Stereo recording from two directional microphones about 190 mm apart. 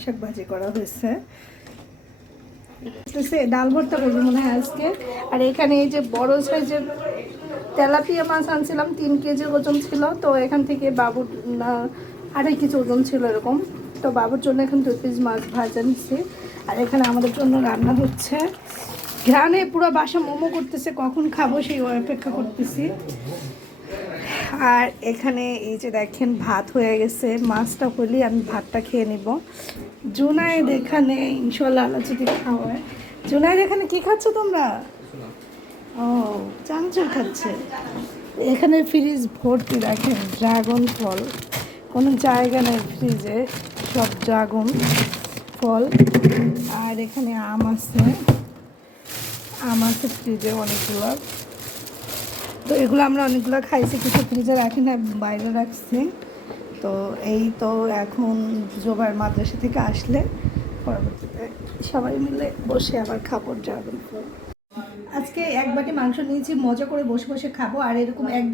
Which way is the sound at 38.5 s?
30° right (ahead or behind).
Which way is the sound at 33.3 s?
10° right (ahead or behind).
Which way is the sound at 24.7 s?
Centre (ahead or behind).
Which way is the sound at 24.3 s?
10° left (ahead or behind).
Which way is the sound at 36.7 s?
5° right (ahead or behind).